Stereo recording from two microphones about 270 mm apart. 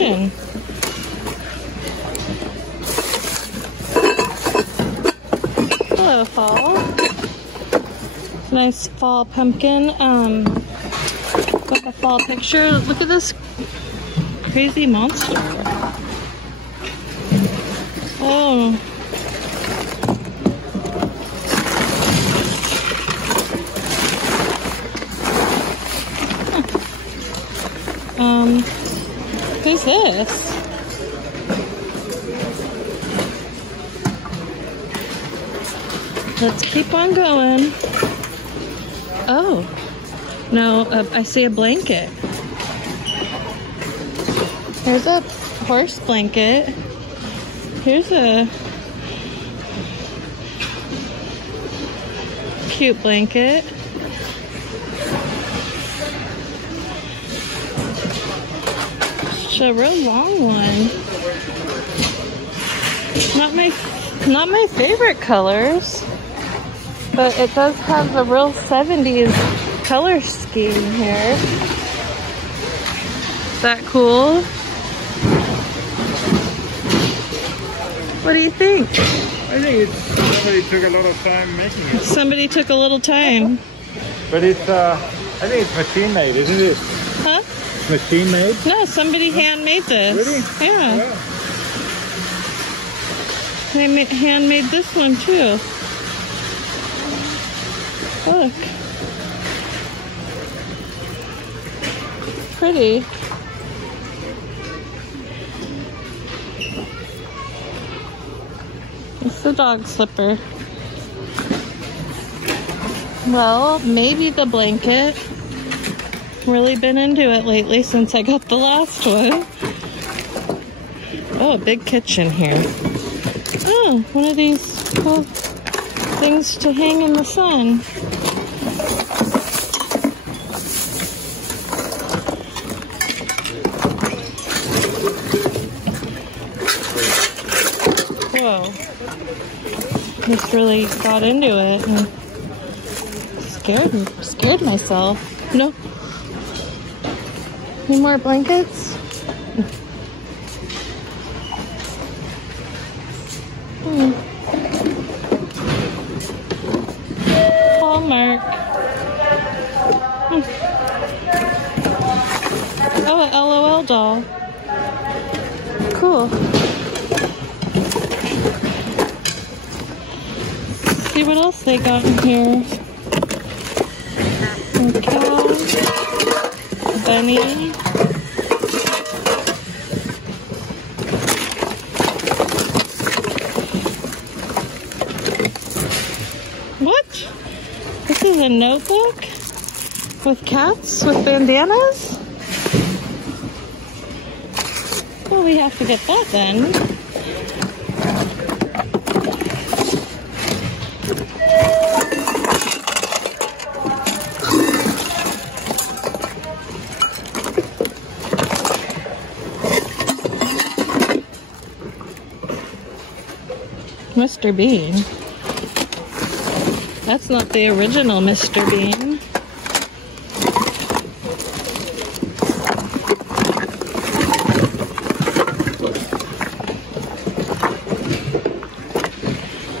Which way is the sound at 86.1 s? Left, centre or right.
Centre.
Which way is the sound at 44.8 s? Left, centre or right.
Centre.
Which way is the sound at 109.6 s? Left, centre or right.
Left.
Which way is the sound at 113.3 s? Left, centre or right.
Centre.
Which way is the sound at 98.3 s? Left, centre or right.
Right.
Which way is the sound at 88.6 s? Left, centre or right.
Left.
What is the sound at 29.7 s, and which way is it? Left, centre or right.
Speech, centre.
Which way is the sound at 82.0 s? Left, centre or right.
Left.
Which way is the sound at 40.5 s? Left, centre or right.
Centre.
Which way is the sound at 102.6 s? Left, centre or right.
Left.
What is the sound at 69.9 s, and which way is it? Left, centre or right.
Speech, centre.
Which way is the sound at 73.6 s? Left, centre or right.
Centre.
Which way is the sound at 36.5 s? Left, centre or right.
Left.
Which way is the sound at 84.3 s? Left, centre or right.
Centre.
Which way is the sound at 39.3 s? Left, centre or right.
Centre.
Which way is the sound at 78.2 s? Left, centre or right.
Centre.